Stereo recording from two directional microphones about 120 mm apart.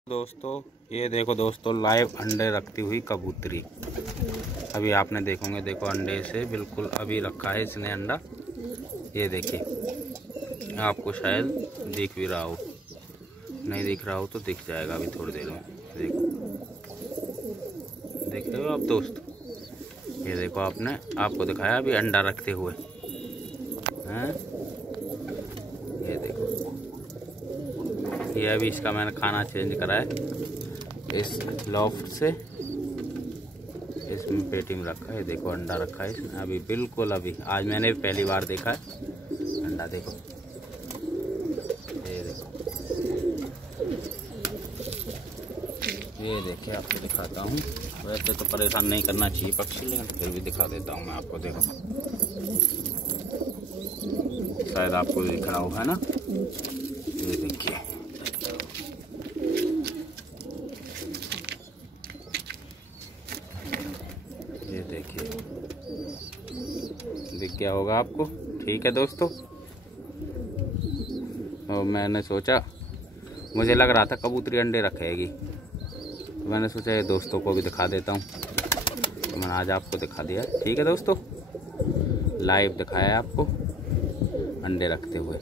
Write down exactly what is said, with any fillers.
दोस्तों ये देखो दोस्तों लाइव अंडे रखती हुई कबूतरी। अभी आपने देखोगे, देखो अंडे से बिल्कुल अभी रखा है इसने अंडा। ये देखिए, आपको शायद दिख भी रहा हो, नहीं दिख रहा हो तो दिख जाएगा अभी थोड़ी देर में। देखो देख रहे हो आप दोस्तों, ये देखो आपने आपको दिखाया अभी अंडा रखते हुए हैं। ये देखो, ये अभी इसका मैंने खाना चेंज करा है इस लॉफ्ट से, इसमें पेटी में रखा है। देखो अंडा रखा है इसमें अभी, बिल्कुल अभी आज मैंने पहली बार देखा है अंडा। देखो ये देखो, ये देखिए आपको दिखाता हूँ। वैसे तो परेशान नहीं करना चाहिए पक्षी, लेकिन फिर भी दिखा देता हूँ मैं आपको। देखो शायद आपको दिख रहा होगा ना, ये देखिए ये देखिए दिख गया होगा आपको। ठीक है दोस्तों, तो मैंने सोचा, मुझे लग रहा था कबूतरी अंडे रखेगी, तो मैंने सोचा ये दोस्तों को भी दिखा देता हूँ, तो मैंने आज आपको दिखा दिया। ठीक है दोस्तों, लाइव दिखाया आपको अंडे रखते हुए।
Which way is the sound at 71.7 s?
30° left (ahead or behind).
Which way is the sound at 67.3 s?
30° left (ahead or behind).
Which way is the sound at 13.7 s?
10° left (ahead or behind).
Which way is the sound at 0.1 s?
60° left (ahead or behind).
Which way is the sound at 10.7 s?
10° left (ahead or behind).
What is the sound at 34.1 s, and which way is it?
Speech, 25° left (ahead or behind).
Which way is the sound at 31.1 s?
40° left (ahead or behind).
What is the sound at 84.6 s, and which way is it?
Speech, 35° left (ahead or behind).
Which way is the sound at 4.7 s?
20° left (ahead or behind).